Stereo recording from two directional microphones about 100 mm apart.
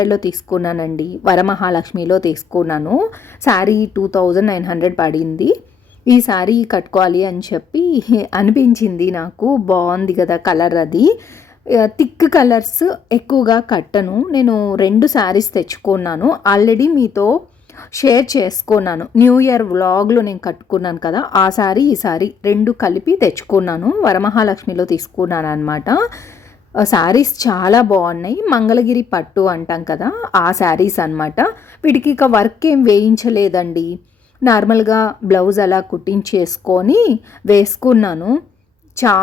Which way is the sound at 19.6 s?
30° left (ahead or behind).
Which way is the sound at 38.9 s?
30° left (ahead or behind).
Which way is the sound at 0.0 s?
40° left (ahead or behind).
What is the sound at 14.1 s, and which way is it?
A woman's voice, 35° left (ahead or behind).